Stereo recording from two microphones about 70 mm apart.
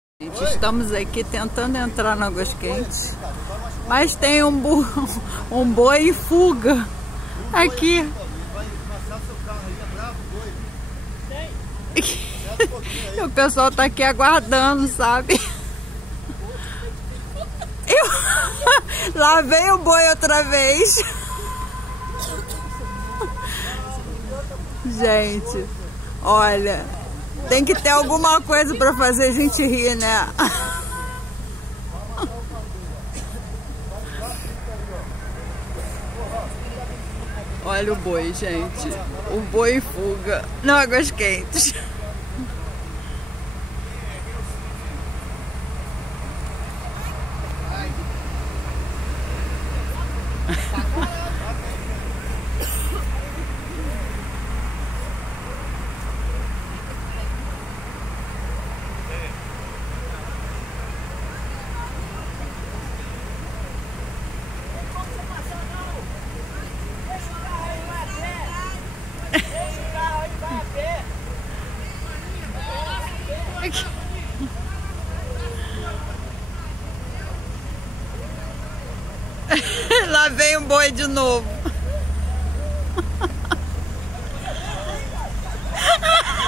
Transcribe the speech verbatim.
Gente, estamos aqui tentando entrar na Águas Quentes, mas tem um, bo... um boi em fuga aqui. E o pessoal tá aqui aguardando, sabe? Eu... Lá vem o boi outra vez. Gente, olha, tem que ter alguma coisa pra fazer a gente rir, né? Olha o boi, gente. O boi em fuga no Águas Quentes. Lá vem o boi de novo.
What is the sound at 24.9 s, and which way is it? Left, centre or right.
Speech, left.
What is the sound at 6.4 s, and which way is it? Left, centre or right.
A woman's voice, centre.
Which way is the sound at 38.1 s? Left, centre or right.
Centre.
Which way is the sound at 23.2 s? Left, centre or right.
Left.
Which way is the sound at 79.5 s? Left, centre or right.
Centre.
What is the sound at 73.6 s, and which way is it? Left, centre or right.
Speech, centre.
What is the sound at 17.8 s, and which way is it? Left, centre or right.
Speech, left.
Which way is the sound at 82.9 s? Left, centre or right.
Centre.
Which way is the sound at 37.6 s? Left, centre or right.
Centre.